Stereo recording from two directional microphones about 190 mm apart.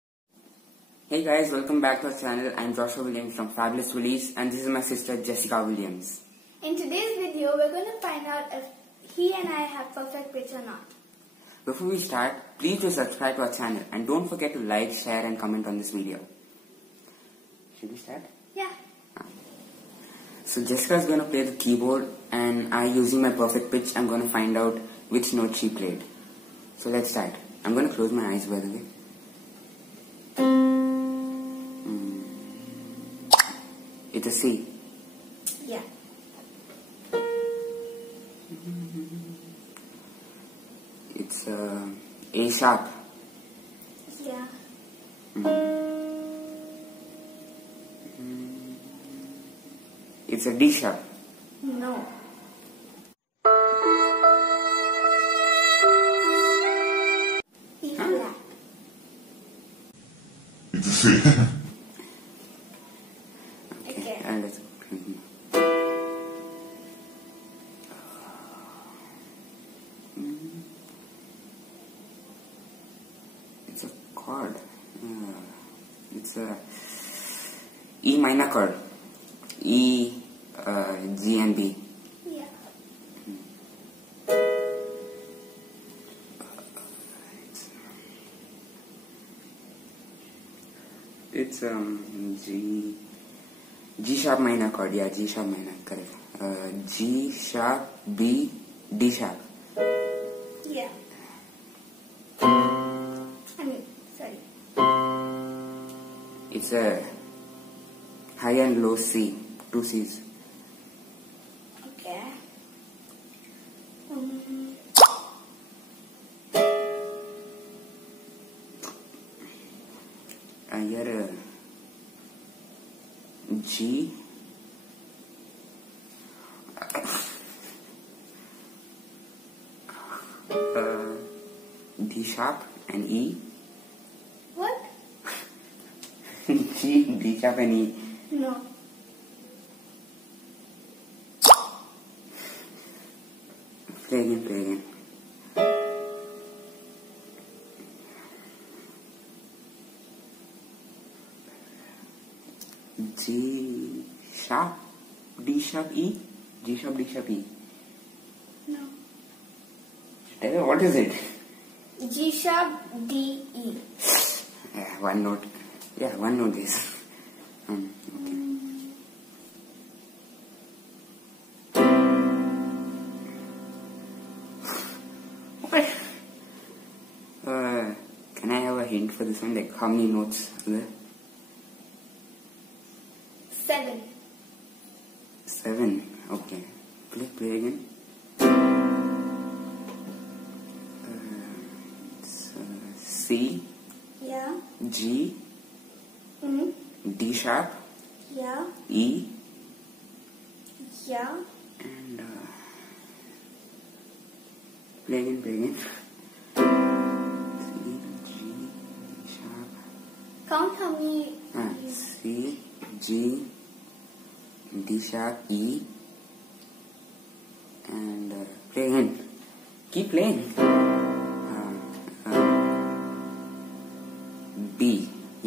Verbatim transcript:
Hey guys, welcome back to our channel. I'm Joshua Williams from Fabulous Willies, and this is my sister Jessica Williams. In today's video, we're going to find out if he and I have perfect pitch or not. Before we start, please do subscribe to our channel and don't forget to like, share and comment on this video. Should we start? Yeah. So Jessica is going to play the keyboard, and I, using my perfect pitch, I'm going to find out which note she played. So let's start. I'm going to close my eyes, by the way. It's a C. Yeah. It's a A sharp. Yeah. It's a D sharp. No. E flat. Huh? It's a C. And it's it's a chord. Uh, it's a E minor chord. E, uh, G and B. Yeah. It's um G. G sharp minor chord, yeah, G sharp minor, correct. Uh, G sharp, B, D sharp. Yeah. I mean, sorry. It's a high and low C, two C's. Okay. Um. And here, uh, G, uh, D sharp and E. What? G, D sharp and E. No. Play again, play again. G sharp, D sharp, E, G sharp, D sharp, E. No. Tell me, what is it? G sharp, D, E. Yeah, one note. Yeah, one note is. Um, okay. What? Uh, can I have a hint for this one? Like, how many notes are there? Seven. Seven. Okay. Play, play again. Uh, it's, uh, C. Yeah. G. Mm-hmm. D sharp. Yeah. E. Yeah. And uh, play again, play again. C, G, D sharp. Count how many. Ah, C, G. D sharp, E, and uh, play again. Keep playing. Uh, uh, B.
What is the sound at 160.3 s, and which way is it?
Speech, 10° left (ahead or behind).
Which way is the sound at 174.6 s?
15° left (ahead or behind).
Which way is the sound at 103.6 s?
10° right (ahead or behind).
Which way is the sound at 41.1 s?
15° left (ahead or behind).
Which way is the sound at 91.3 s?
15° left (ahead or behind).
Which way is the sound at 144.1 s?
10° left (ahead or behind).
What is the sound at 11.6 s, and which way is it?
Speech, 10° left (ahead or behind).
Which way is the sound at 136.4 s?
10° left (ahead or behind).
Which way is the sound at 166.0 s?
15° left (ahead or behind).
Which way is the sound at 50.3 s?
10° left (ahead or behind).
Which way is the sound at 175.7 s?
15° left (ahead or behind).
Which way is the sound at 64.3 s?
10° left (ahead or behind).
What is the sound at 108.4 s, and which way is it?
A man's voice, 15° left (ahead or behind).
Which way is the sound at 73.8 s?
15° left (ahead or behind).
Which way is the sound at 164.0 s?
15° left (ahead or behind).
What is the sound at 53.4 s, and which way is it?
Music, 50° right (ahead or behind).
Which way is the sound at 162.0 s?
15° right (ahead or behind).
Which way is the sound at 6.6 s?
15° right (ahead or behind).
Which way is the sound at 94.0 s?
10° left (ahead or behind).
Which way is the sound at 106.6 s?
15° left (ahead or behind).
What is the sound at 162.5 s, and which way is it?
A woman's voice, 10° right (ahead or behind).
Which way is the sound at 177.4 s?
10° left (ahead or behind).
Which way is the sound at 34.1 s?
10° left (ahead or behind).